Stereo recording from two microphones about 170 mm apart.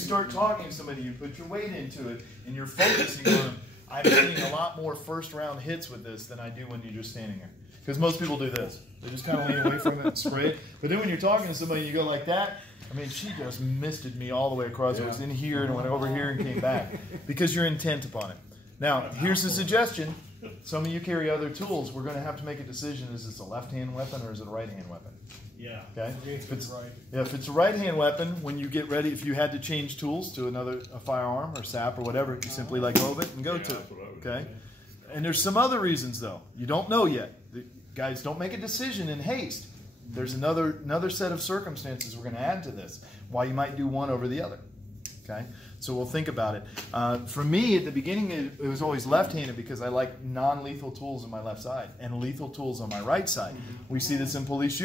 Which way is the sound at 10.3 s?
60° right (ahead or behind).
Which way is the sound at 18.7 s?
10° left (ahead or behind).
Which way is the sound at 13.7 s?
10° left (ahead or behind).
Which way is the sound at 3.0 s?
90° left.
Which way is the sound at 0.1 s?
15° left (ahead or behind).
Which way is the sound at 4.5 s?
5° left (ahead or behind).